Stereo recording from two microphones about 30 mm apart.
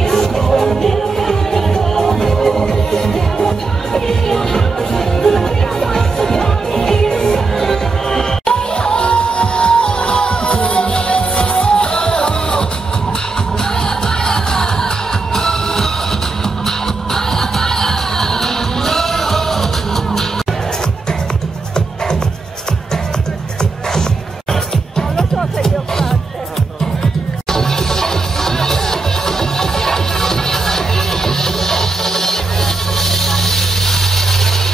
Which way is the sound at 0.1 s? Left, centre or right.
Centre.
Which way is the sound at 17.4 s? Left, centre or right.
Centre.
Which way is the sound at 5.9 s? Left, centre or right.
Centre.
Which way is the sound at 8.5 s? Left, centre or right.
Left.